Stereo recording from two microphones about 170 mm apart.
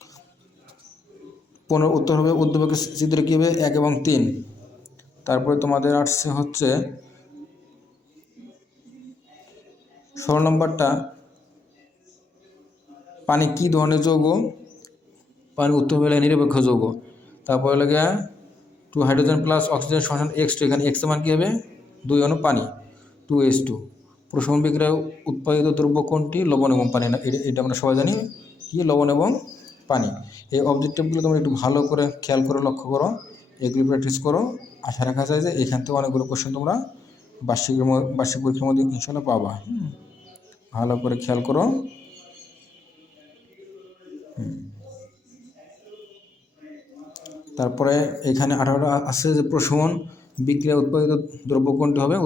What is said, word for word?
পনেরো উত্তর হবে ঊর্ধ্বমুখী চিত্রে কী হবে এক এবং তিন। তারপরে তোমাদের আসছে হচ্ছে ষোলো নম্বরটা পানি কী ধরনের যৌগ? পানি উত্তর হবে নিরপেক্ষ যৌগ। তারপরে লাগে টু হাইড্রোজেন প্লাস অক্সিজেন সমান এক্স টু, এখানে এক্স মান কী হবে দুই অণু পানি টু এস টু। প্রশমন বিক্রিয়ায় উৎপাদিত দ্রব্য কোনটি? লবণ এবং পানি। না এটা আমরা সবাই জানি কি লবণ এবং পানি। এই অবজেক্টিভগুলো তোমরা একটু ভালো করে খেয়াল করে লক্ষ্য করো, এগুলি প্র্যাকটিস করো। আশা রাখা যায় যে এখান থেকে অনেকগুলো কোশ্চেন তোমরা বার্ষিক বার্ষিক পরীক্ষার মধ্যে ইনশাল্লাহ পাবা। ভালো করে খেয়াল করো। তারপরে এখানে আঠারোটা আছে যে প্রশমন বিক্রিয়া উৎপাদিত দ্রব্য কোনটি হবে?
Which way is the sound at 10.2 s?
15° left (ahead or behind).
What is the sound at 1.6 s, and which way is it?
A man's voice, 20° left (ahead or behind).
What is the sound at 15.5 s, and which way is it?
A man's voice, 10° left (ahead or behind).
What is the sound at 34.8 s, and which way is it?
A man's voice, 20° left (ahead or behind).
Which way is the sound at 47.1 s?
20° left (ahead or behind).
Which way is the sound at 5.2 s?
15° left (ahead or behind).